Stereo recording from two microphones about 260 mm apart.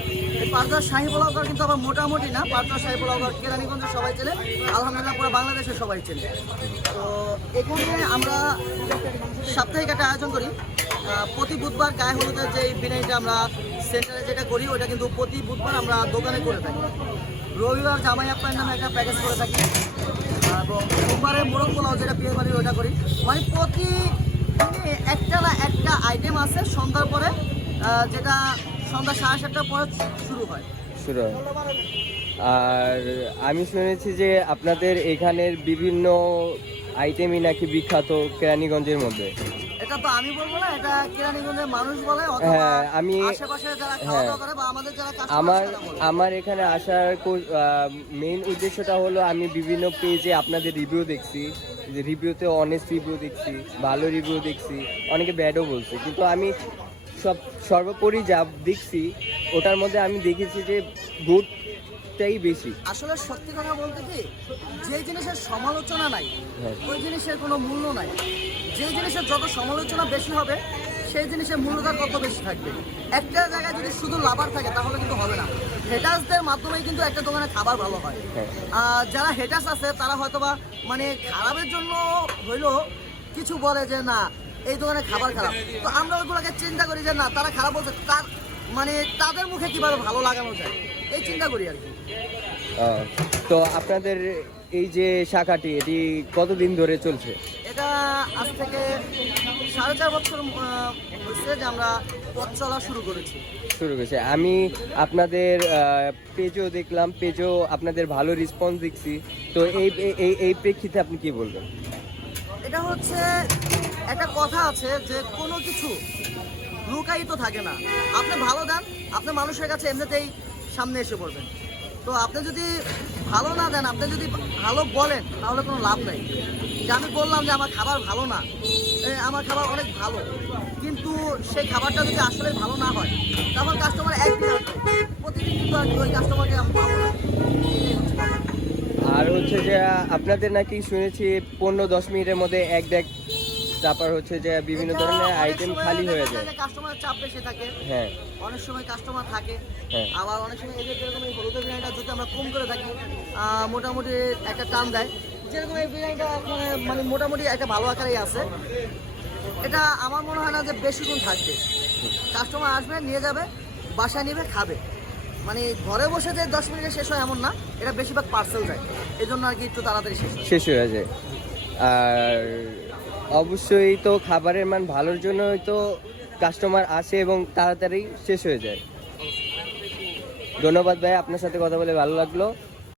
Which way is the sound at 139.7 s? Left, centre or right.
Right.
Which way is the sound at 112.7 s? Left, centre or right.
Centre.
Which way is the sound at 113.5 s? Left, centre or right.
Right.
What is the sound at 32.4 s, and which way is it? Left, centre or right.
Speech, right.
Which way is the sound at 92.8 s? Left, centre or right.
Right.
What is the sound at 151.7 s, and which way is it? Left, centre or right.
Speech, centre.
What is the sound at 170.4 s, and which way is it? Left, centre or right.
Speech, right.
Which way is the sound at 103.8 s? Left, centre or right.
Right.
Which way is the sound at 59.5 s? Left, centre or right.
Right.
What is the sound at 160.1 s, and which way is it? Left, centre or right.
Vehicle, centre.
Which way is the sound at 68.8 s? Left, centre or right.
Centre.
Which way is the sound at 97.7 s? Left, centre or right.
Centre.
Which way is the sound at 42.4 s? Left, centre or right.
Right.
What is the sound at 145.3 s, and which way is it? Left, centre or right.
Speech, right.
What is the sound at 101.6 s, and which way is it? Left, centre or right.
Speech, centre.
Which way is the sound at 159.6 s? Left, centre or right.
Centre.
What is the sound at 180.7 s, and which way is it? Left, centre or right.
Speech, right.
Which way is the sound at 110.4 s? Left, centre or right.
Right.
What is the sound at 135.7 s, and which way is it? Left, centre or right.
Speech, centre.